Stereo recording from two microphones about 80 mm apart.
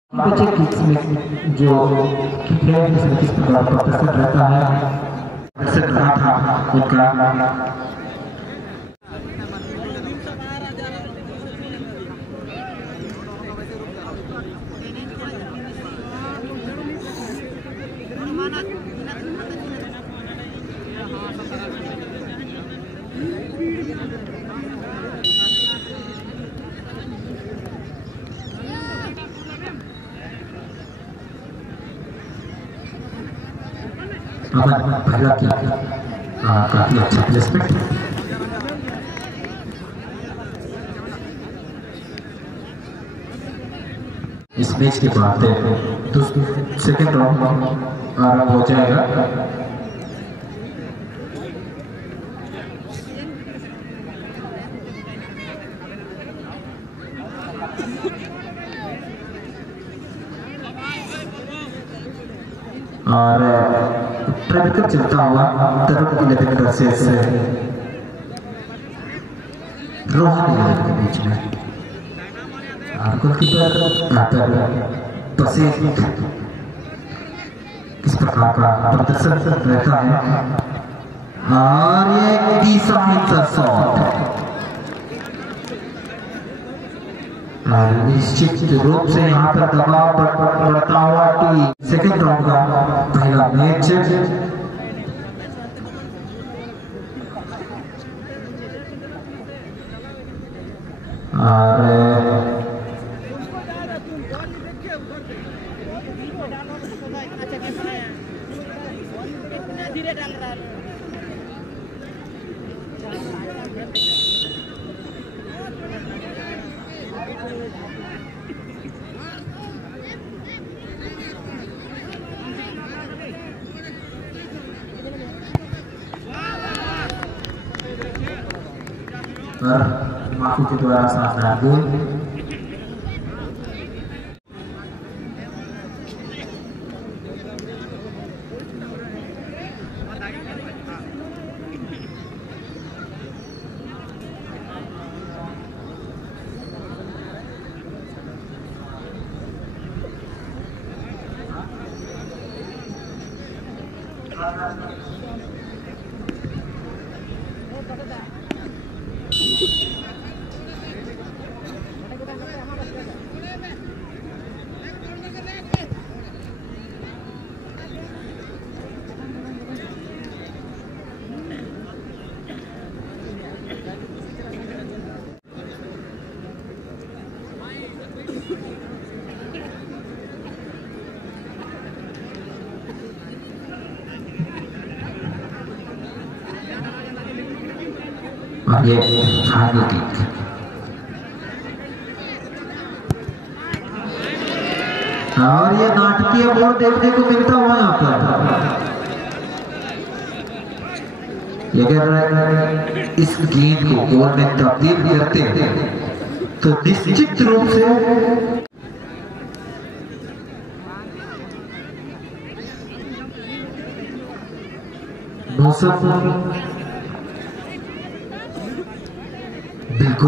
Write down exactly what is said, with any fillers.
बच्चे की जो किट है जिसमें किस प्रकार का प्रतिशत रहता है प्रतिशत रहा था उनका भैया की काफी अच्छा प्लेसमेंट इस मैच के बाद तो सेकेंड राउंड आरंभ हो जाएगा। और ट्रैफिक चलता हुआ तरुण इलेवन वर्सेस रोहन इलेवन के बीच में और गोलकीपर बसीत किस प्रकार का प्रदर्शन रहता है और ये तीसरा शॉट निश्चित रूप से यहाँ पर दबाव बढ़ता हुआ कि सेकेंड राउंड का पहला मैच और माफी के द्वारा शानदार गोल और ये फाइनल किक और ये नाटकीय मोड़ देखने को मिलता हुआ यहाँ पर। अगर इस गेंद को गोल में तब्दील करते तो निश्चित रूप से मौसम बिल्कुल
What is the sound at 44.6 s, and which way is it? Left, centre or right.
A man's voice, right.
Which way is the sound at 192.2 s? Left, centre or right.
Left.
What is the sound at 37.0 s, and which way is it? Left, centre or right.
Speech, right.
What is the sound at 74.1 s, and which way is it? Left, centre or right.
Speech, right.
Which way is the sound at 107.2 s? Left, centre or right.
Left.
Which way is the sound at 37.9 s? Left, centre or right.
Left.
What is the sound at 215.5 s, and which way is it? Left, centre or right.
A man's voice, right.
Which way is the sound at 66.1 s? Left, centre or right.
Right.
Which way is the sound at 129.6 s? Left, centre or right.
Right.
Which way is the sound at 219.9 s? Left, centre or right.
Right.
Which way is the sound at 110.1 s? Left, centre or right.
Left.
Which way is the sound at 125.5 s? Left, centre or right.
Centre.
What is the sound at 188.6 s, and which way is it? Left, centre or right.
Music, right.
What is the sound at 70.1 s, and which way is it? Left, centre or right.
Speech, right.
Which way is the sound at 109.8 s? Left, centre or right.
Left.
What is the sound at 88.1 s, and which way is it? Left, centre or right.
A man's voice, right.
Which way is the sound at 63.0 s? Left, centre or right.
Right.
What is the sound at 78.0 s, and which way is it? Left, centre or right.
Speech, right.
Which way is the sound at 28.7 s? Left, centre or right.
Left.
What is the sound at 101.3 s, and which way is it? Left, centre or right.
A man's voice, right.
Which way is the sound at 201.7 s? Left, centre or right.
Right.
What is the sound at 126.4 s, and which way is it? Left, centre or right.
Run, left.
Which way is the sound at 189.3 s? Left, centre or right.
Right.